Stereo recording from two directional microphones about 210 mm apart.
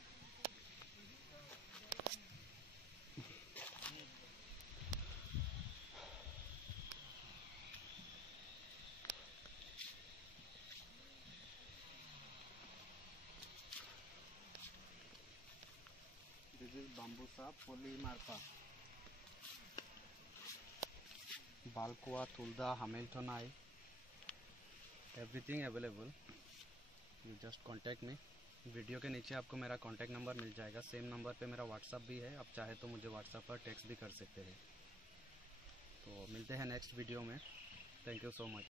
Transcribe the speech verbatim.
This is Bambusa polymarpa. Balcoa, Tulda, Hamiltonite. Everything available. You just contact me. Video के नीचे आपको मेरा contact number मिल जाएगा. Same number पे मेरा व्हाट्सअप भी है. आप चाहे तो मुझे व्हाट्सअप पर टेक्स्ट भी कर सकते हैं. तो मिलते हैं नेक्स्ट वीडियो में. Thank you so much.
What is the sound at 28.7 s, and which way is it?
Speech, 5° right (ahead or behind).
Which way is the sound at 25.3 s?
10° right (ahead or behind).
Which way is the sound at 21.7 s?
10° left (ahead or behind).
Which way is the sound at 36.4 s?
15° right (ahead or behind).